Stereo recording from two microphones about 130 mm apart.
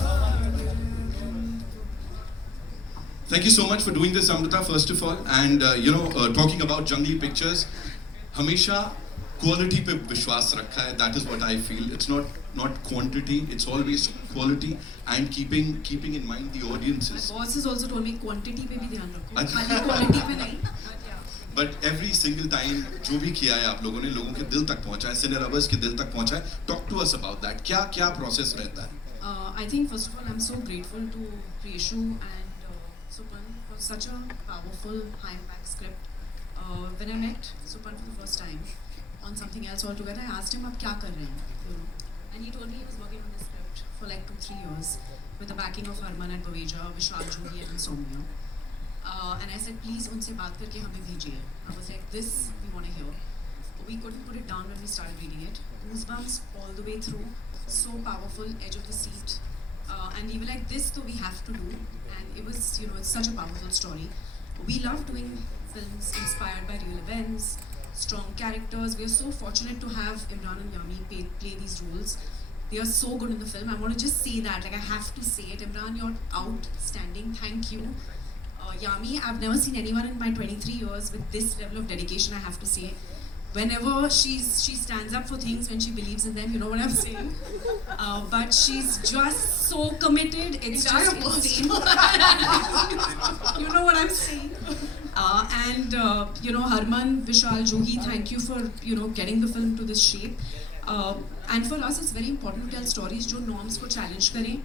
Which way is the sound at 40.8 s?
45° left (ahead or behind).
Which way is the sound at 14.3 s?
45° left (ahead or behind).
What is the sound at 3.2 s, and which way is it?
A man's voice, 50° left (ahead or behind).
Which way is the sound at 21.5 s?
45° left (ahead or behind).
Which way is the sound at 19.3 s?
45° left (ahead or behind).